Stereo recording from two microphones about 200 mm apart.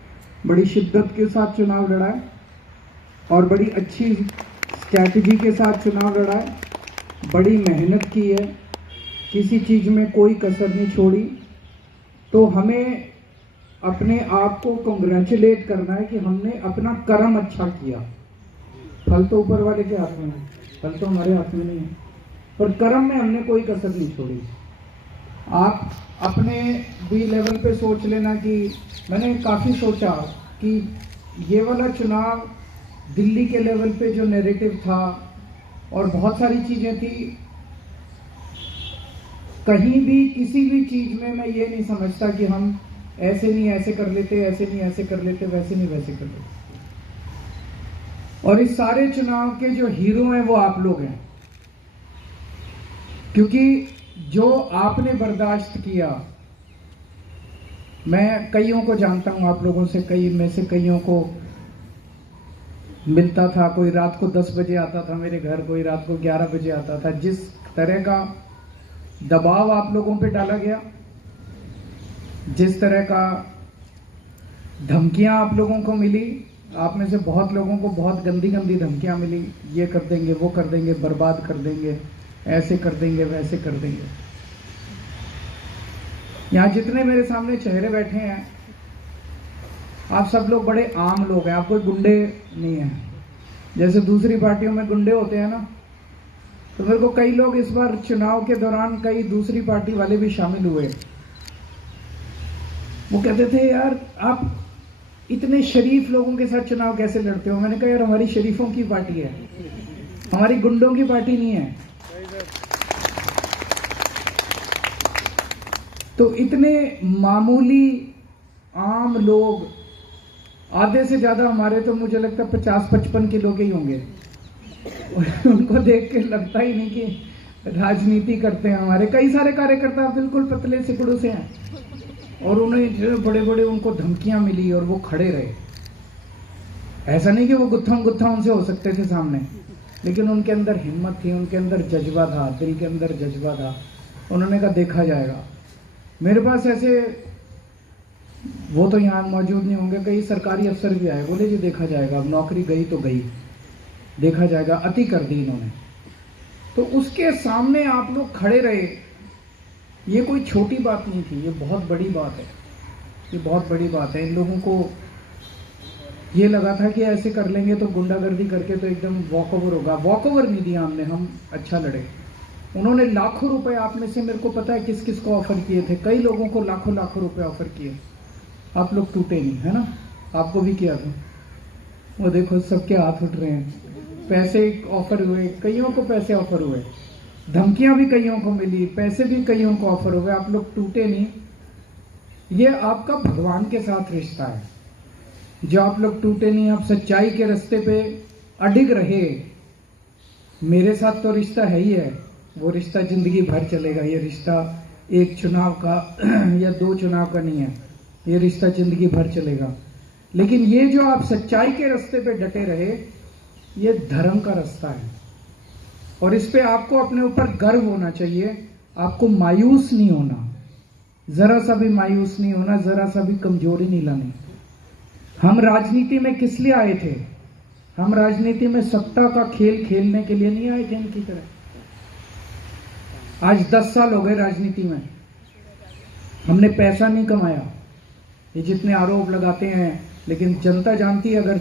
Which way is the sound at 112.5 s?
25° left (ahead or behind).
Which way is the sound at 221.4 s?
50° right (ahead or behind).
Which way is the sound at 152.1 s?
50° right (ahead or behind).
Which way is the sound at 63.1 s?
50° right (ahead or behind).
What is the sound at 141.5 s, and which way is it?
A man's voice, 50° right (ahead or behind).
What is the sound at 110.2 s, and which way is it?
A woman's voice, 50° right (ahead or behind).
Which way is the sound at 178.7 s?
50° right (ahead or behind).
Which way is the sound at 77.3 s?
55° right (ahead or behind).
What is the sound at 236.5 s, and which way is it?
A man's voice, 45° right (ahead or behind).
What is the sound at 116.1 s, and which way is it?
A woman's voice, 50° right (ahead or behind).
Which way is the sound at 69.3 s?
50° right (ahead or behind).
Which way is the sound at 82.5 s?
50° right (ahead or behind).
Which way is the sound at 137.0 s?
50° right (ahead or behind).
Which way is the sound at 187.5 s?
50° right (ahead or behind).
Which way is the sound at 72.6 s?
55° right (ahead or behind).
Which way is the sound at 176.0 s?
50° right (ahead or behind).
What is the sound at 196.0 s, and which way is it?
Speech, 55° right (ahead or behind).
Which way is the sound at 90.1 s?
50° right (ahead or behind).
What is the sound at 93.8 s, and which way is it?
A man's voice, 50° right (ahead or behind).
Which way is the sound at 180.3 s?
50° right (ahead or behind).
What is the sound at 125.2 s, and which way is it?
A woman's voice, 50° right (ahead or behind).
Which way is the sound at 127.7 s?
50° right (ahead or behind).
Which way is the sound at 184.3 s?
50° right (ahead or behind).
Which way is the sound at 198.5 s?
50° right (ahead or behind).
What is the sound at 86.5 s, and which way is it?
A man's voice, 50° right (ahead or behind).